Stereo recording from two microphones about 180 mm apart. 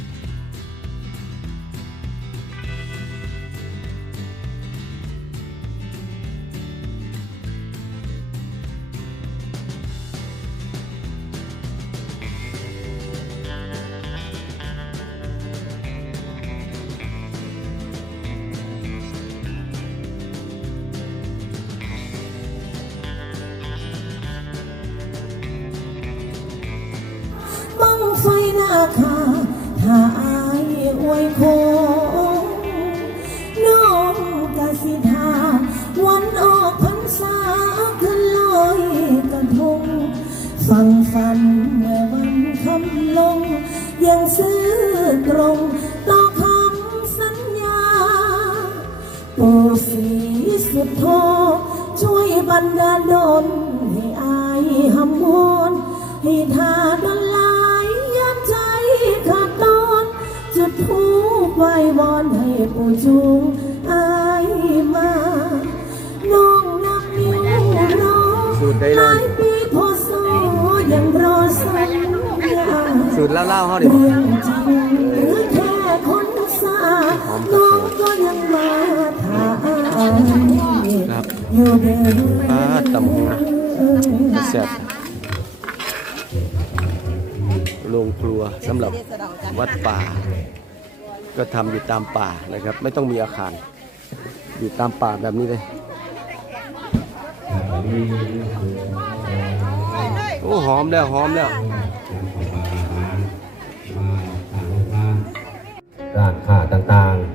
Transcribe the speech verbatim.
ไฟหน้าคาถ้าอายอวยโคงน้องกะสิทาวันออกพรรษาขึ้นลอยกระทงฟังฝันเมื่อวันคำลงยังซื่อตรงต่อคำสัญญาปู่ศรีสุโธช่วยบันดาลดลให้อายหำมนให้ทาดลลายใจขาดตอนจุดธูปไหว้วอนให้ปู่จูงอายมาน้องนับนิ้วรอหลายปีพอโซยังรอสัญญาสูตรเล่าๆเขาดิเรื่องจริงหรือแค่คนสาน้องก็ยังมาถ้าอายอยู่เดินป้าตำหัวเสียดโรงครัวสำหรับวัดป่าก็ทำอยู่ตามป่านะครับไม่ต้องมีอาคารอยู่ตามป่าแบบนี้เลยโอ้หอมแล้วหอมแล้วร้านค้าต่างๆ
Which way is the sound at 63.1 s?
25° right (ahead or behind).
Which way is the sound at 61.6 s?
25° right (ahead or behind).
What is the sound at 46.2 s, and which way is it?
Music, 25° right (ahead or behind).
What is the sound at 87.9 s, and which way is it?
Speech, 35° right (ahead or behind).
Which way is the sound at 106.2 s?
25° left (ahead or behind).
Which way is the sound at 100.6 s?
35° right (ahead or behind).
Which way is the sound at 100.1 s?
Centre (ahead or behind).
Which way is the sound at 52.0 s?
25° right (ahead or behind).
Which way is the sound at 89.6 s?
45° right (ahead or behind).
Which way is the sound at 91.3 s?
40° right (ahead or behind).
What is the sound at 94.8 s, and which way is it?
Speech, 20° right (ahead or behind).